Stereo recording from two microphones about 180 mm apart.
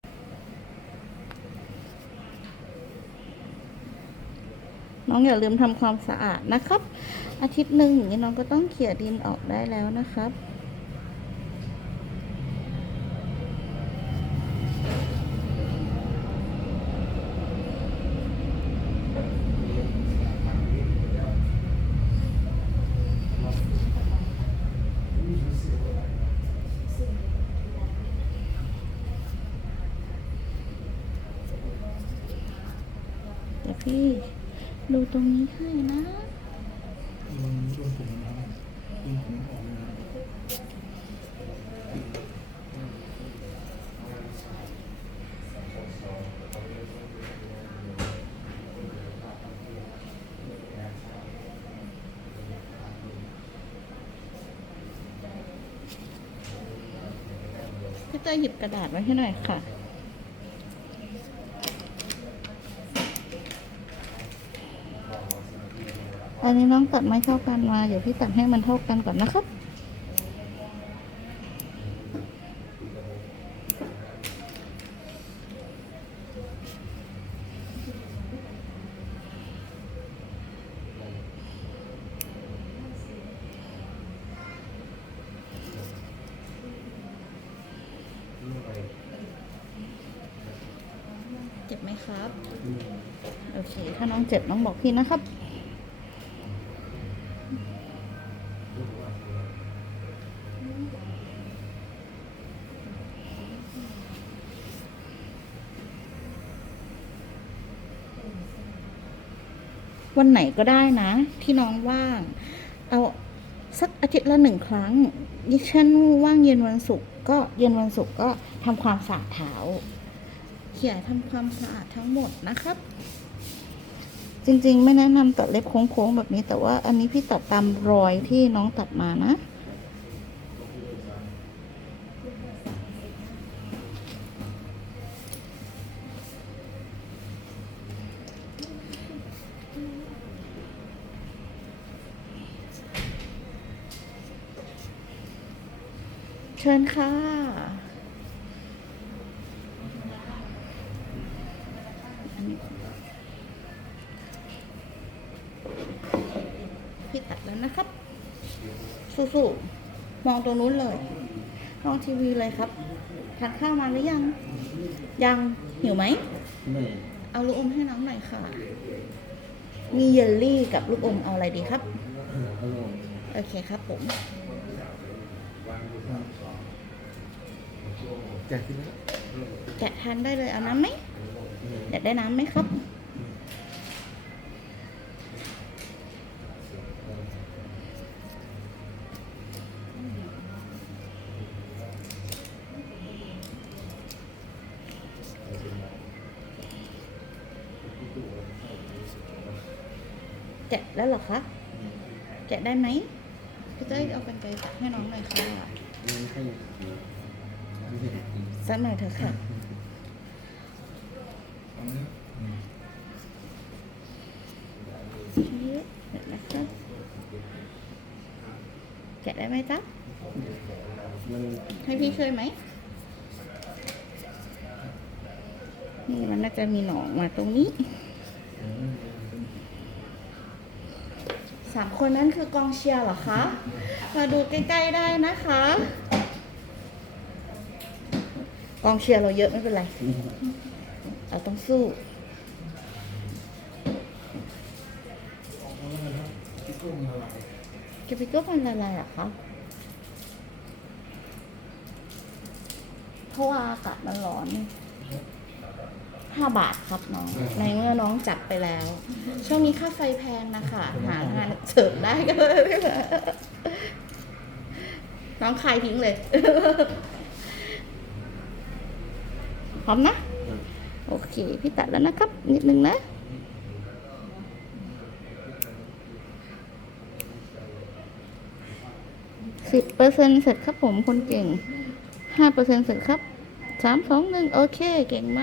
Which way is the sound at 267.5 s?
60° left (ahead or behind).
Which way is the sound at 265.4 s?
75° left (ahead or behind).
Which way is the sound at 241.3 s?
50° left (ahead or behind).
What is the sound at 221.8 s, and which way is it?
A woman's voice, 70° left (ahead or behind).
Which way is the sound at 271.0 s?
50° left (ahead or behind).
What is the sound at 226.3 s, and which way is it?
Speech, 50° left (ahead or behind).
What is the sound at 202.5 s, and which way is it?
A woman's voice, 55° left (ahead or behind).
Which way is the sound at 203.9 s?
85° left.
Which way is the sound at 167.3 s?
75° left (ahead or behind).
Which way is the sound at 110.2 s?
55° left (ahead or behind).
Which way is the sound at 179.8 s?
60° left (ahead or behind).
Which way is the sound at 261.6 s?
70° left (ahead or behind).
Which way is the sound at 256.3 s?
40° left (ahead or behind).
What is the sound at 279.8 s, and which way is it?
Speech, 40° left (ahead or behind).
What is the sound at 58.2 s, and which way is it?
A woman's voice, 55° left (ahead or behind).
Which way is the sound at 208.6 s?
55° left (ahead or behind).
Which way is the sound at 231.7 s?
70° left (ahead or behind).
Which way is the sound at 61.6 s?
45° left (ahead or behind).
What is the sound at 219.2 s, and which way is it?
Speech, 50° left (ahead or behind).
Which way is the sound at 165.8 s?
55° left (ahead or behind).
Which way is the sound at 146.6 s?
55° left (ahead or behind).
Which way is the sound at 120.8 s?
70° left (ahead or behind).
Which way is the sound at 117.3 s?
40° left (ahead or behind).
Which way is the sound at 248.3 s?
45° left (ahead or behind).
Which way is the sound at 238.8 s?
50° left (ahead or behind).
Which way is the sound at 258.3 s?
65° left (ahead or behind).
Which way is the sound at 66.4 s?
40° left (ahead or behind).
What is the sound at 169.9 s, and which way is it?
A woman's voice, 55° left (ahead or behind).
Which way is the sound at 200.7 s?
55° left (ahead or behind).